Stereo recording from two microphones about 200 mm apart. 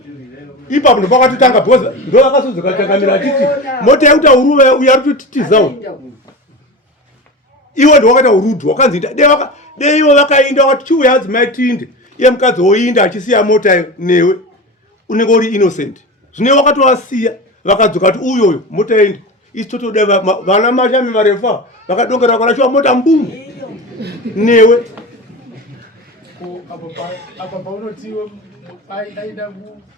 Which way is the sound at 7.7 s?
40° left (ahead or behind).